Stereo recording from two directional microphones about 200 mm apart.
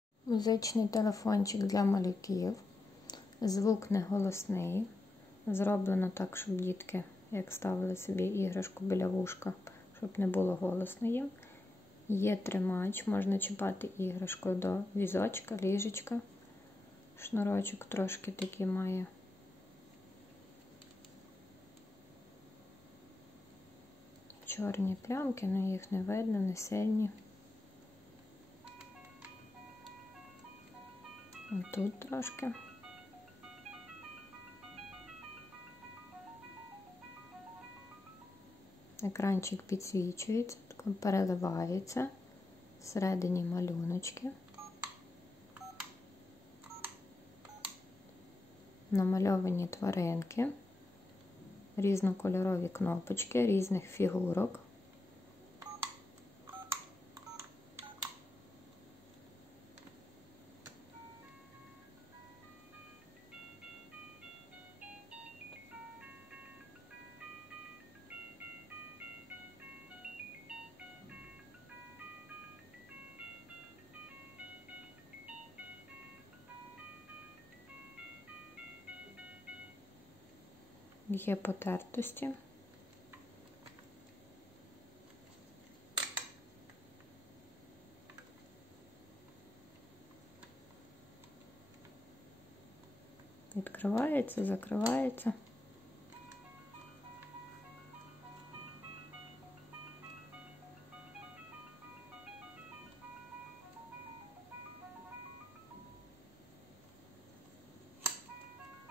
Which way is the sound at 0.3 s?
20° left (ahead or behind).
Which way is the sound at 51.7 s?
15° left (ahead or behind).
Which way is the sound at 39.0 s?
15° left (ahead or behind).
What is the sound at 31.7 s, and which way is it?
Speech, 10° left (ahead or behind).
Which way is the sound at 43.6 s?
15° left (ahead or behind).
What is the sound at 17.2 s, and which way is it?
Speech, 10° left (ahead or behind).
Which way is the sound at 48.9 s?
15° left (ahead or behind).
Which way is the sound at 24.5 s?
10° left (ahead or behind).